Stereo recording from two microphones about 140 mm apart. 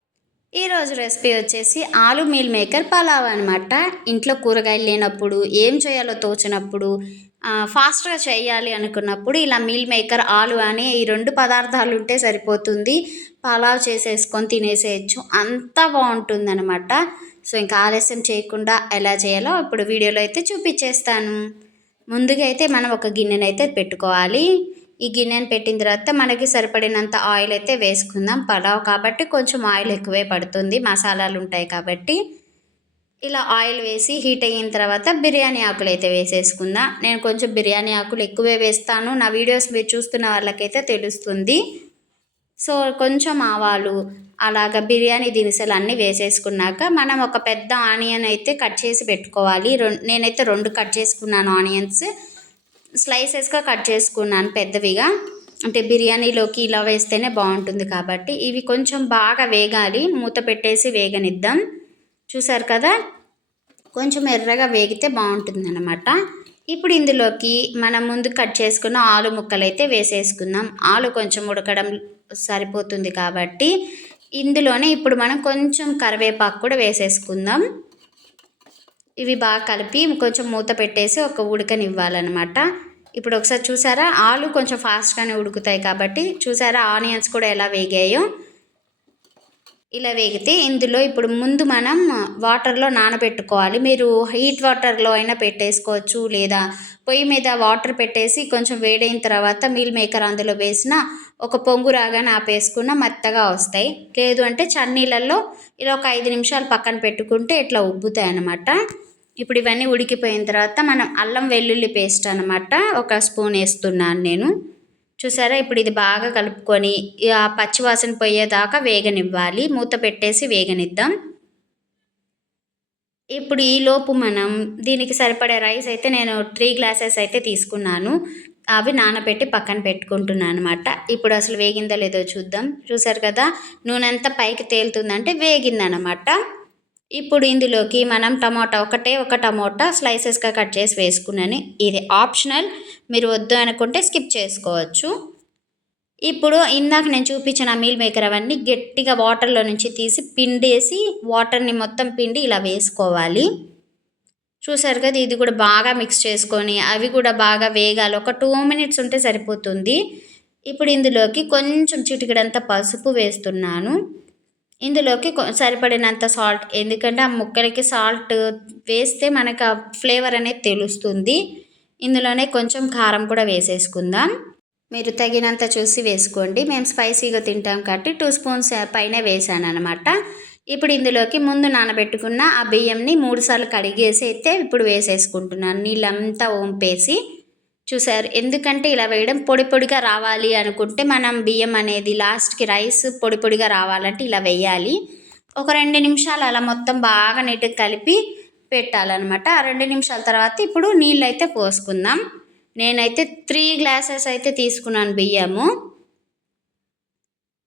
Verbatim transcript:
ఈరోజు రెసిపీ వచ్చేసి ఆలు మీల్ మేకర్ పలావ్ అనమాట. ఇంట్లో కూరగాయలు లేనప్పుడు ఏం చేయాలో తోచినప్పుడు ఫాస్ట్గా చేయాలి అనుకున్నప్పుడు ఇలా మీల్ మేకర్ ఆలు అని ఈ రెండు పదార్థాలు ఉంటే సరిపోతుంది. పలావ్ చేసేసుకొని తినేసేయచ్చు, అంత బాగుంటుంది అనమాట. సో ఇంకా ఆలస్యం చేయకుండా ఎలా చేయాలో ఇప్పుడు వీడియోలో అయితే చూపించేస్తాను. ముందుగా అయితే మనం ఒక గిన్నెను అయితే పెట్టుకోవాలి. ఈ గిన్నెను పెట్టిన తర్వాత మనకి సరిపడినంత ఆయిల్ అయితే వేసుకుందాం. పలావ్ కాబట్టి కొంచెం ఆయిల్ ఎక్కువే పడుతుంది, మసాలాలు ఉంటాయి కాబట్టి. ఇలా ఆయిల్ వేసి హీట్ అయిన తర్వాత బిర్యానీ ఆకులు అయితే వేసేసుకుందాం. నేను కొంచెం బిర్యానీ ఆకులు ఎక్కువే వేస్తాను. నా వీడియోస్ మీరు చూస్తున్న వాళ్ళకైతే తెలుస్తుంది. సో కొంచెం ఆవాలు అలాగా బిర్యానీ దినుసులు అన్నీ వేసేసుకున్నాక మనం ఒక పెద్ద ఆనియన్ అయితే కట్ చేసి పెట్టుకోవాలి. రెండు నేనైతే రెండు కట్ చేసుకున్నాను ఆనియన్స్, స్లైసెస్గా కట్ చేసుకున్నాను పెద్దవిగా. అంటే బిర్యానీలోకి ఇలా వేస్తేనే బాగుంటుంది కాబట్టి. ఇవి కొంచెం బాగా వేగాలి, మూత పెట్టేసి వేగనిద్దాం. చూసారు కదా, కొంచెం ఎర్రగా వేగితే బాగుంటుంది అన్నమాట. ఇప్పుడు ఇందులోకి మనం ముందు కట్ చేసుకున్న ఆలు ముక్కలు అయితే వేసేసుకుందాం. ఆలు కొంచెం ఉడకడం సరిపోతుంది కాబట్టి ఇందులోనే ఇప్పుడు మనం కొంచెం కరివేపాకు కూడా వేసేసుకుందాం. ఇవి బాగా కలిపి కొంచెం మూత పెట్టేసి ఒక ఉడకనివ్వాలన్నమాట. ఇప్పుడు ఒకసారి చూసారా, ఆలు కొంచెం ఫాస్ట్గానే ఉడుకుతాయి కాబట్టి. చూసారా ఆనియన్స్ కూడా ఎలా వేగాయో. ఇలా వేగితే ఇందులో ఇప్పుడు ముందు మనం వాటర్లో నానబెట్టుకోవాలి. మీరు హీట్ వాటర్లో అయినా పెట్టేసుకోవచ్చు, లేదా పొయ్యి మీద వాటర్ పెట్టేసి కొంచెం వేడైన తర్వాత మీల్ మేకర్ అందులో వేసిన ఒక పొంగు రాగానే ఆపేసుకున్న మెత్తగా వస్తాయి. లేదు అంటే చన్నీళ్ళల్లో ఇలా ఒక ఐదు నిమిషాలు పక్కన పెట్టుకుంటే ఇట్లా ఉబ్బుతాయి అన్నమాట. ఇప్పుడు ఇవన్నీ ఉడికిపోయిన తర్వాత మనం అల్లం వెల్లుల్లి పేస్ట్ అనమాట ఒక స్పూన్ వేస్తున్నాను నేను. చూసారా, ఇప్పుడు ఇది బాగా కలుపుకొని ఆ పచ్చివాసన పోయేదాకా వేగనివ్వాలి. మూత పెట్టేసి వేగనిద్దాం. ఇప్పుడు ఈలోపు మనం దీనికి సరిపడే రైస్ అయితే నేను త్రీ గ్లాసెస్ అయితే తీసుకున్నాను. అవి నానబెట్టి పక్కన పెట్టుకుంటున్నాను అనమాట. ఇప్పుడు అసలు వేగిందో లేదో చూద్దాం. చూసారు కదా, నూనె అంతా పైకి తేలుతుందంటే వేగిందనమాట. ఇప్పుడు ఇందులోకి మనం టమాటా ఒకటే ఒక టమాటా స్లైసెస్గా కట్ చేసి వేసుకున్నాను. ఇది ఆప్షనల్, మీరు వద్దు అనుకుంటే స్కిప్ చేసుకోవచ్చు. ఇప్పుడు ఇందాక నేను చూపించిన మీల్ మేకర్ అవన్నీ గట్టిగా వాటర్లో నుంచి తీసి పిండేసి వాటర్ని మొత్తం పిండి ఇలా వేసుకోవాలి. చూసారు కదా, ఇది కూడా బాగా మిక్స్ చేసుకొని అవి కూడా బాగా వేగాలి. ఒక టూ మినిట్స్ ఉంటే సరిపోతుంది. ఇప్పుడు ఇందులోకి కొంచెం చిటికెడంత పసుపు వేస్తున్నాను. ఇందులోకి సరిపడినంత సాల్ట్, ఎందుకంటే ఆ ముక్కలకి సాల్ట్ వేస్తే మనకు ఆ ఫ్లేవర్ అనేది తెలుస్తుంది. ఇందులోనే కొంచెం కారం కూడా వేసేసుకుందాం. మీరు తగినంత చూసి వేసుకోండి. మేము స్పైసీగా తింటాం కాబట్టి టూ స్పూన్స్ పైన వేసాను అనమాట. ఇప్పుడు ఇందులోకి ముందు నానబెట్టుకున్న ఆ బియ్యంని మూడు సార్లు కడిగేసి అయితే ఇప్పుడు వేసేసుకుంటున్నాను, నీళ్ళంతా వంపేసి. చూసారు, ఎందుకంటే ఇలా వేయడం పొడి పొడిగా రావాలి అనుకుంటే మనం బియ్యం అనేది లాస్ట్కి రైస్ పొడి పొడిగా రావాలంటే ఇలా వేయాలి. ఒక రెండు నిమిషాలు అలా మొత్తం బాగా నీట్గా కలిపి పెట్టాలన్నమాట. ఆ రెండు నిమిషాల తర్వాత ఇప్పుడు నీళ్ళు అయితే పోసుకుందాం. నేనైతే త్రీ గ్లాసెస్ అయితే తీసుకున్నాను బియ్యము.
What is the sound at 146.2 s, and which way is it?
A woman's voice, 5° left (ahead or behind).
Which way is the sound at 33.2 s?
20° left (ahead or behind).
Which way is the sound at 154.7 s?
Centre (ahead or behind).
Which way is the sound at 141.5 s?
45° right (ahead or behind).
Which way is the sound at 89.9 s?
20° left (ahead or behind).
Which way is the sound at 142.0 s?
5° left (ahead or behind).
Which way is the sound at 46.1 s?
15° left (ahead or behind).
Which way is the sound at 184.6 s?
15° left (ahead or behind).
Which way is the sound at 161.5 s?
Centre (ahead or behind).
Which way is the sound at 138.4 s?
5° left (ahead or behind).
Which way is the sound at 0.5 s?
15° left (ahead or behind).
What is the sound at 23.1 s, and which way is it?
Speech, 15° left (ahead or behind).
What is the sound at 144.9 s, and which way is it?
A woman's voice, 15° left (ahead or behind).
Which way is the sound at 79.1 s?
15° left (ahead or behind).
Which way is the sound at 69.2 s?
15° left (ahead or behind).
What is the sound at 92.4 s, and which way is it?
A woman's voice, 15° left (ahead or behind).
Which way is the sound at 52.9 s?
15° left (ahead or behind).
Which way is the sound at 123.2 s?
10° left (ahead or behind).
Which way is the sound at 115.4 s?
10° left (ahead or behind).